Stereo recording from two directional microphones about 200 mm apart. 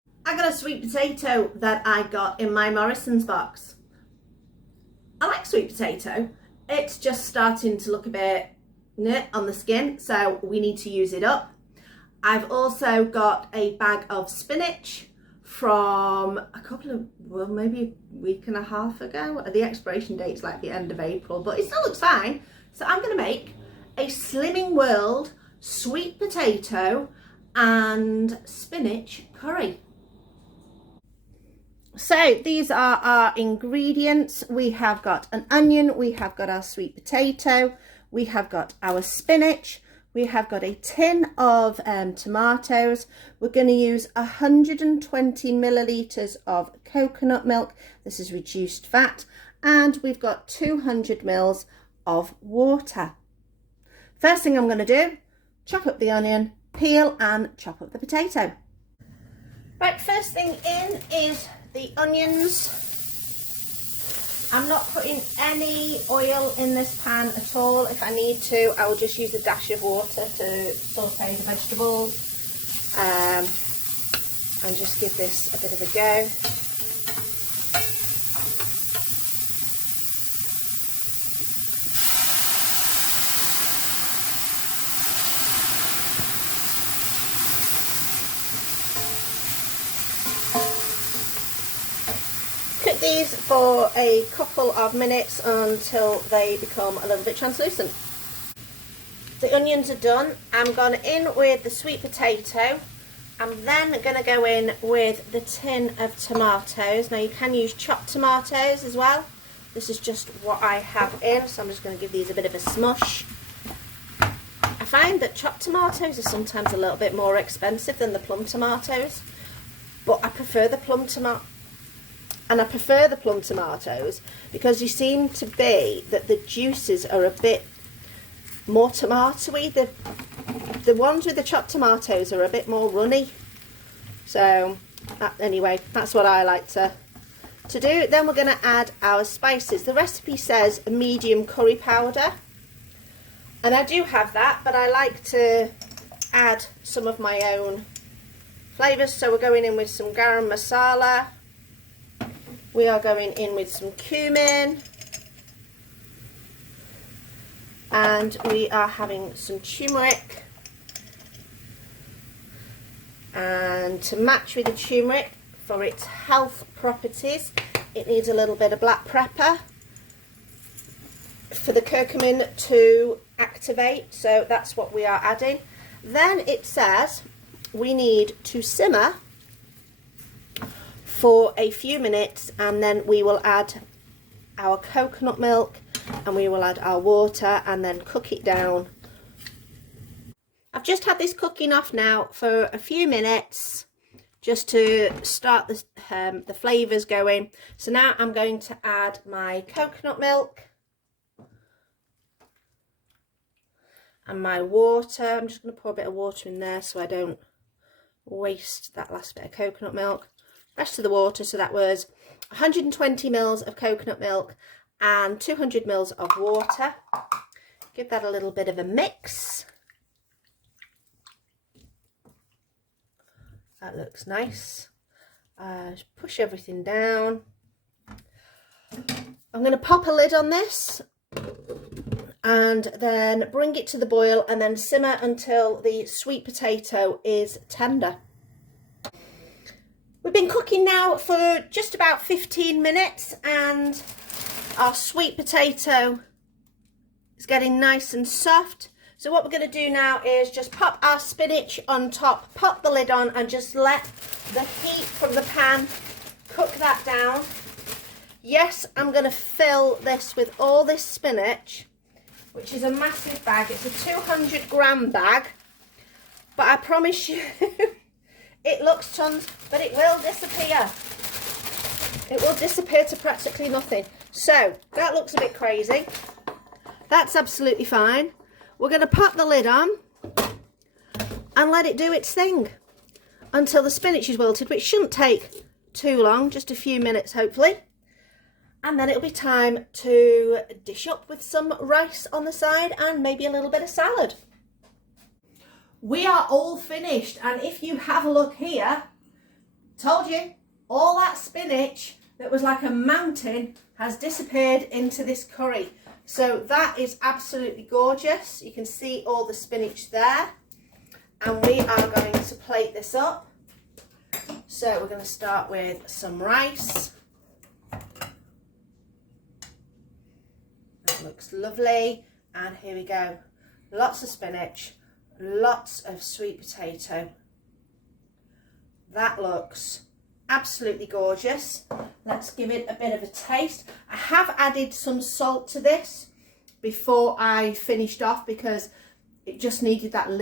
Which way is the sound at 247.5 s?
45° left (ahead or behind).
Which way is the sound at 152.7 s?
20° left (ahead or behind).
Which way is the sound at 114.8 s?
40° left (ahead or behind).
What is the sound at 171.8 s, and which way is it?
A woman's voice, 35° left (ahead or behind).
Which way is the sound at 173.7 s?
40° left (ahead or behind).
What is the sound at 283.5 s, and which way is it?
Speech, 50° left (ahead or behind).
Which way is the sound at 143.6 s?
25° left (ahead or behind).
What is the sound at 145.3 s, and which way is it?
A woman's voice, 40° left (ahead or behind).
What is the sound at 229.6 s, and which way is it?
Speech, 35° left (ahead or behind).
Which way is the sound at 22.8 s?
Centre (ahead or behind).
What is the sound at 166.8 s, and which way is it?
A woman's voice, 30° left (ahead or behind).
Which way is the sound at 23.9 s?
Centre (ahead or behind).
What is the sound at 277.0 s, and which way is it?
Speech, 45° left (ahead or behind).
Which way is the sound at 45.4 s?
15° right (ahead or behind).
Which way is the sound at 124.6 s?
35° left (ahead or behind).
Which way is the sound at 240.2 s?
20° left (ahead or behind).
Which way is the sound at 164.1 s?
25° left (ahead or behind).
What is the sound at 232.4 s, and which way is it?
Speech, 25° left (ahead or behind).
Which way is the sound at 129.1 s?
35° left (ahead or behind).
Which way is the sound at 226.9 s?
50° left (ahead or behind).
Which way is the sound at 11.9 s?
Centre (ahead or behind).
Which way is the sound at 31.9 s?
5° right (ahead or behind).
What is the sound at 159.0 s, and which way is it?
A woman's voice, 5° right (ahead or behind).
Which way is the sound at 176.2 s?
40° left (ahead or behind).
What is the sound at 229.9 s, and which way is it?
Speech, 20° left (ahead or behind).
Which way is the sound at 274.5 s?
35° left (ahead or behind).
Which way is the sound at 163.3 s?
50° left (ahead or behind).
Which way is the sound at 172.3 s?
15° left (ahead or behind).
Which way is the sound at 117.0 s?
40° left (ahead or behind).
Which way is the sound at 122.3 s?
35° left (ahead or behind).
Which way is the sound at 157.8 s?
15° left (ahead or behind).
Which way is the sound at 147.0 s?
25° left (ahead or behind).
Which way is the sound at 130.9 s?
35° left (ahead or behind).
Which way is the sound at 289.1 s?
35° left (ahead or behind).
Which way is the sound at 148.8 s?
55° left (ahead or behind).